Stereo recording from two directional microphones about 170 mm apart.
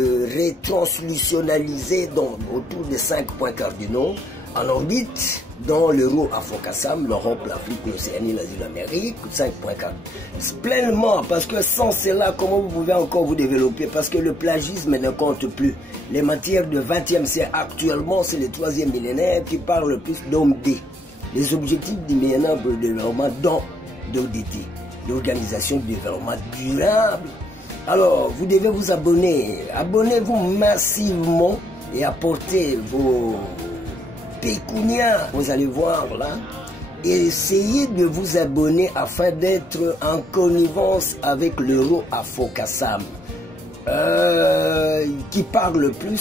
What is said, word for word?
retranslutionalisé donc, autour des cinq points cardinaux en orbite dans l'euro Afro-Kassam, l'Europe, l'Afrique, l'Océanie, l'Asie, l'Amérique, cinq points cardinaux. Pleinement, parce que sans cela, comment vous pouvez encore vous développer? Parce que le plagisme ne compte plus. Les matières du vingtième siècle, actuellement, c'est le troisième millénaire qui parle le plus d'O M D. Les objectifs du millénaire de développement dans d'O D T, l'Organisation de développement durable. Alors, vous devez vous abonner. Abonnez-vous massivement et apportez vos pécunias. Vous allez voir là. Et essayez de vous abonner afin d'être en connivence avec l'euro Afro-Kassam. Euh, qui parle le plus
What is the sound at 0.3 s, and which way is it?
Speech, 20° left (ahead or behind).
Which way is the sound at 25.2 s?
15° left (ahead or behind).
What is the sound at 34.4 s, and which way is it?
Speech, 15° left (ahead or behind).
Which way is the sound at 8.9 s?
10° left (ahead or behind).